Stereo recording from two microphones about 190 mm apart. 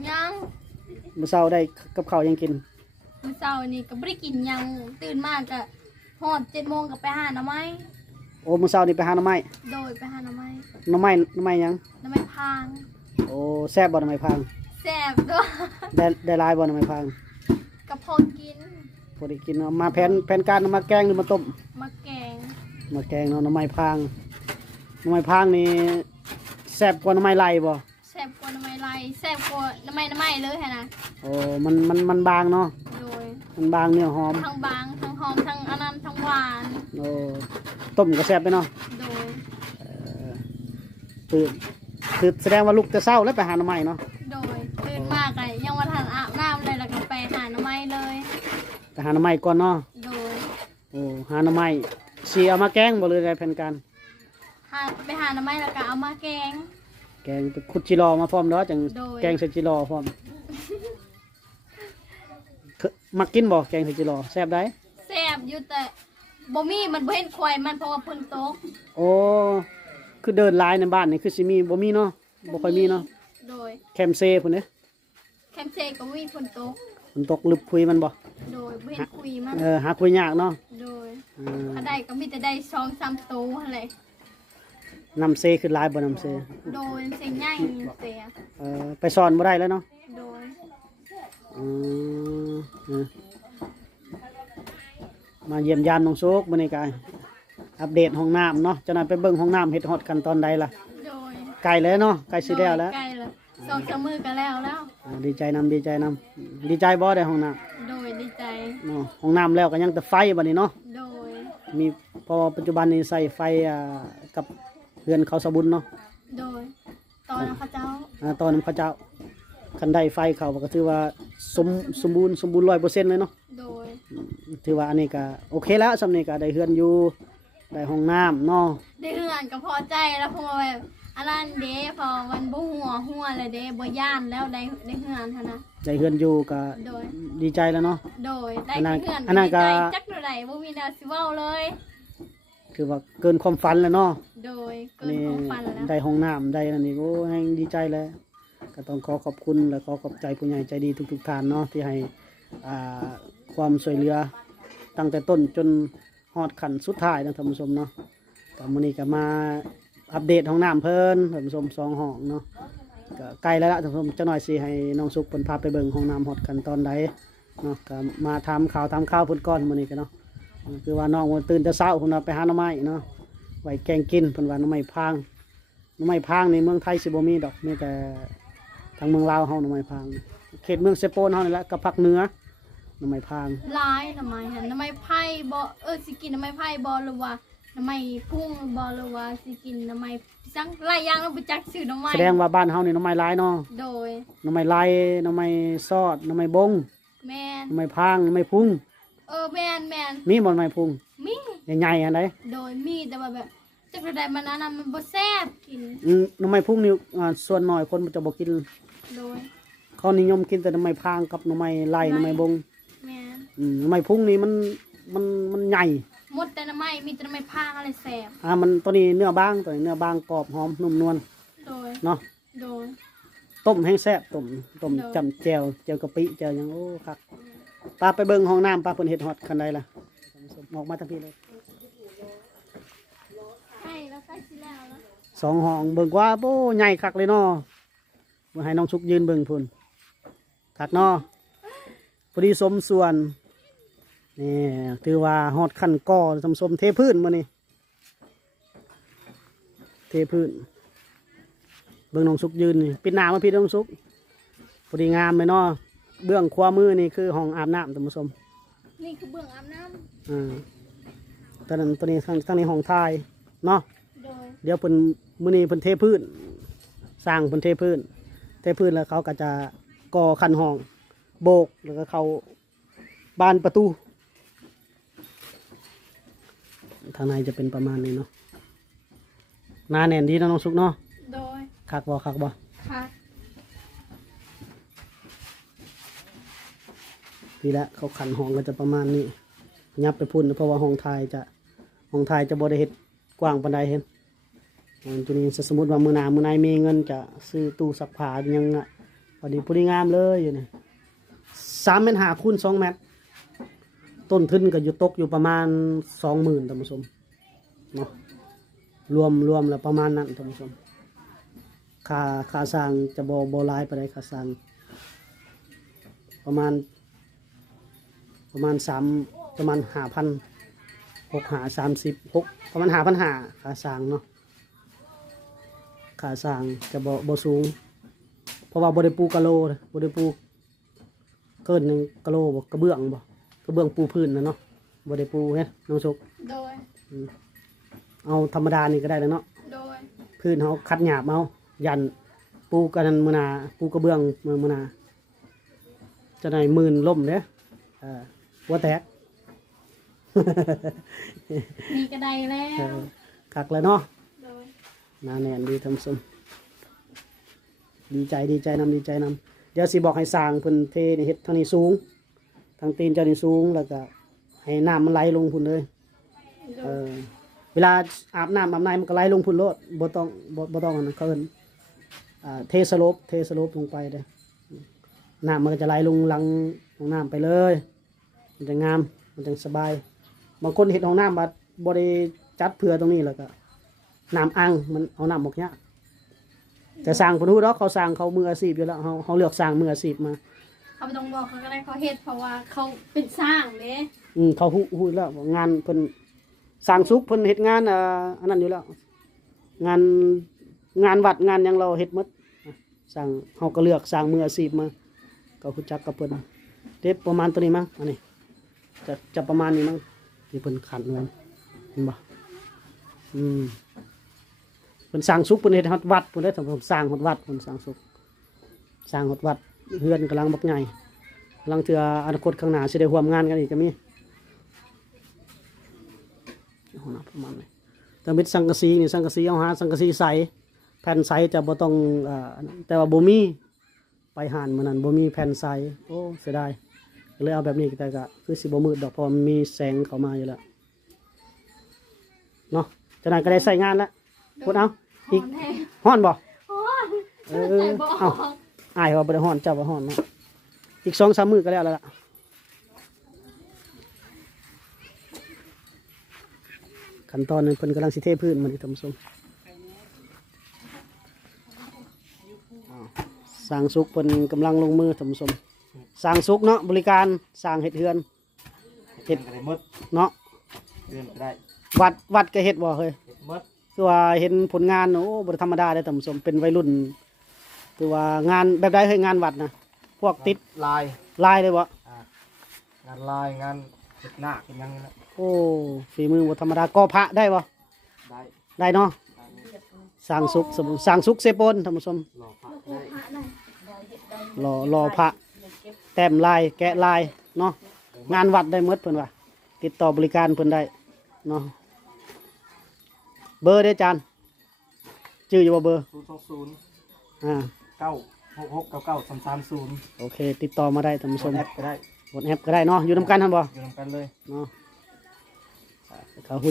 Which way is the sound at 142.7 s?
5° right (ahead or behind).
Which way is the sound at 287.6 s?
15° right (ahead or behind).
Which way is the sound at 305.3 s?
10° right (ahead or behind).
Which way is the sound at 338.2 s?
15° right (ahead or behind).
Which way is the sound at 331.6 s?
20° right (ahead or behind).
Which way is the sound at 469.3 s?
Centre (ahead or behind).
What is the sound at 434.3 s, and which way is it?
Speech, 15° left (ahead or behind).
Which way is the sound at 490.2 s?
5° left (ahead or behind).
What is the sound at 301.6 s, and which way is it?
Speech, 20° right (ahead or behind).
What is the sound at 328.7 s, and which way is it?
Speech, 20° right (ahead or behind).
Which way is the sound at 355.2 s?
20° right (ahead or behind).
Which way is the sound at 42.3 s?
5° right (ahead or behind).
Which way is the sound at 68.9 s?
5° right (ahead or behind).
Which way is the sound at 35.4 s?
5° right (ahead or behind).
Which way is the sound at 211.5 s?
10° right (ahead or behind).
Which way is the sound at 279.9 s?
5° right (ahead or behind).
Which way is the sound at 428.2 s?
15° left (ahead or behind).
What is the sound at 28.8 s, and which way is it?
A woman's voice, 5° right (ahead or behind).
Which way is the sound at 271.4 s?
10° right (ahead or behind).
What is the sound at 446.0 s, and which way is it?
Speech, 10° left (ahead or behind).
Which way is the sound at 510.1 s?
Centre (ahead or behind).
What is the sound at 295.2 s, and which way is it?
Speech, 15° right (ahead or behind).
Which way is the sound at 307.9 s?
20° right (ahead or behind).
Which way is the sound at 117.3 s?
Centre (ahead or behind).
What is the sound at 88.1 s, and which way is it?
Speech, 5° right (ahead or behind).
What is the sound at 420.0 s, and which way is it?
Speech, 5° left (ahead or behind).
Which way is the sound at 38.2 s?
5° right (ahead or behind).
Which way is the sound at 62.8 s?
5° right (ahead or behind).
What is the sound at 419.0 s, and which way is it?
Speech, 20° left (ahead or behind).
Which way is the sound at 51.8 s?
25° right (ahead or behind).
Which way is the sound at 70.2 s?
10° right (ahead or behind).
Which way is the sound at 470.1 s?
Centre (ahead or behind).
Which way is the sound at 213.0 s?
Centre (ahead or behind).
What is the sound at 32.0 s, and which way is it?
Speech, 10° right (ahead or behind).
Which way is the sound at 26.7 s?
10° right (ahead or behind).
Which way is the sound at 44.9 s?
5° right (ahead or behind).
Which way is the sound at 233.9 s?
5° right (ahead or behind).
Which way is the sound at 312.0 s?
15° right (ahead or behind).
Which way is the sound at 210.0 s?
15° right (ahead or behind).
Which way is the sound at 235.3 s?
15° right (ahead or behind).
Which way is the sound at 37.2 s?
25° right (ahead or behind).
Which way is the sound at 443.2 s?
10° left (ahead or behind).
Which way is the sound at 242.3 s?
10° right (ahead or behind).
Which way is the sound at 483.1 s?
5° right (ahead or behind).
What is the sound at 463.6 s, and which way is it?
Speech, centre (ahead or behind).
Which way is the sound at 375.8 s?
20° right (ahead or behind).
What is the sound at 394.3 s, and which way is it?
A woman's voice, 25° left (ahead or behind).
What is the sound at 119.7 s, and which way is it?
Speech, 5° right (ahead or behind).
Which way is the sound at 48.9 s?
5° right (ahead or behind).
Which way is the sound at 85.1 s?
5° right (ahead or behind).